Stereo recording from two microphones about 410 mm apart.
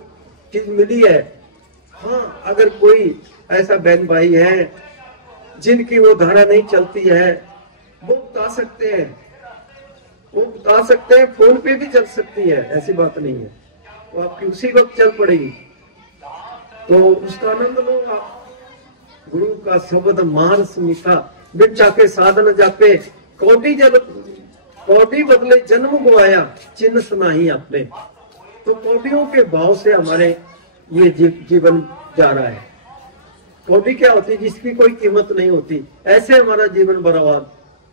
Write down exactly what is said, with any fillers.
चीज मिली है। हाँ, अगर कोई ऐसा बहन भाई है जिनकी वो धारा नहीं चलती है, वो बता सकते हैं, वो बता सकते हैं, फोन पे भी चल सकती है, ऐसी बात नहीं है, वो आपकी उसी वक्त चल पड़ेगी। तो उसका आनंद लो आप। गुरु का शब्द मानस मीठा, बिच्छा के साधन जापे, कौड़ी जल कौड़ी बदले जन्म को आया, चिन्ह नहीं आपने। तो कौड़ियों के भाव से हमारे ये जीव, जीवन जा रहा है। कौड़ी क्या होती है? जिसकी कोई कीमत नहीं होती, ऐसे हमारा जीवन बर्बाद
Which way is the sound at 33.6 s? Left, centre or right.
Right.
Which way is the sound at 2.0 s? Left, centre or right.
Right.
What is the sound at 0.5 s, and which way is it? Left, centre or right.
Speech, right.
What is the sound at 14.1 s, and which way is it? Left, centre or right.
Speech, right.